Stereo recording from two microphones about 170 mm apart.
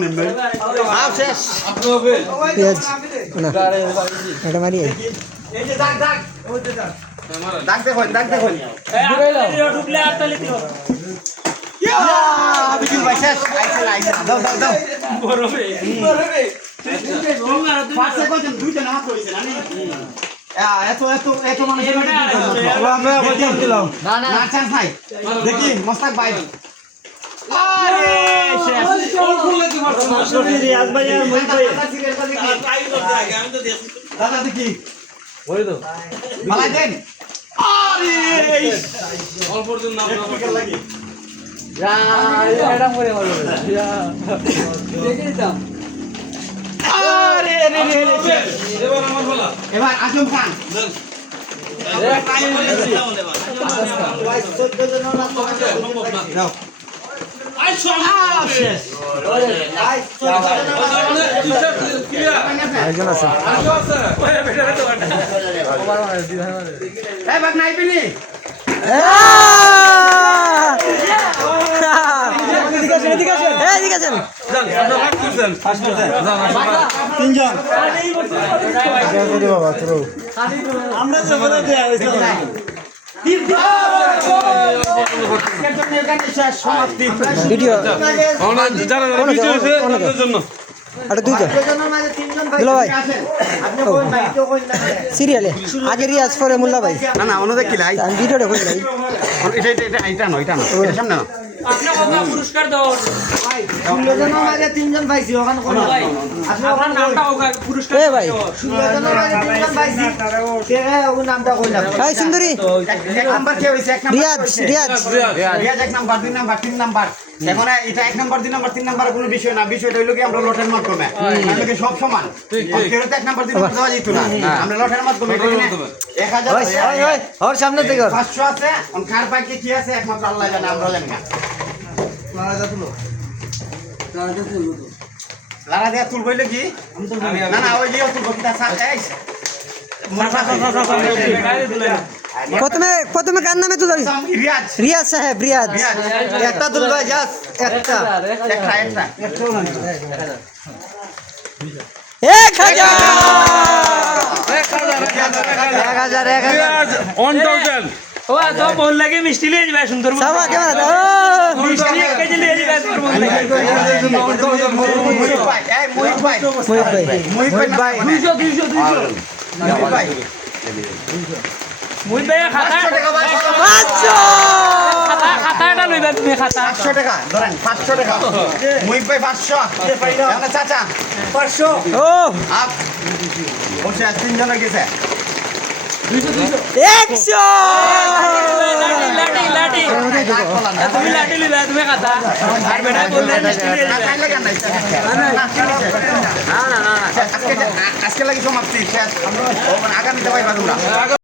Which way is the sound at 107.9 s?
10° right (ahead or behind).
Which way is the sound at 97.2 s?
15° right (ahead or behind).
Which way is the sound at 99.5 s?
5° right (ahead or behind).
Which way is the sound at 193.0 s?
Centre (ahead or behind).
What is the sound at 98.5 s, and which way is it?
Speech, 5° left (ahead or behind).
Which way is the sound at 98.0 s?
10° right (ahead or behind).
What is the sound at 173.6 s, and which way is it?
A man's voice, 5° right (ahead or behind).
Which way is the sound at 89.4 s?
5° right (ahead or behind).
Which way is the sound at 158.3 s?
5° left (ahead or behind).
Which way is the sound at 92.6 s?
5° right (ahead or behind).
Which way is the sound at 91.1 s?
Centre (ahead or behind).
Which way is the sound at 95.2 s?
5° right (ahead or behind).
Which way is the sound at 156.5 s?
15° right (ahead or behind).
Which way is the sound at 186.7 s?
5° right (ahead or behind).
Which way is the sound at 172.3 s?
5° right (ahead or behind).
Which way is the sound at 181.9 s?
5° right (ahead or behind).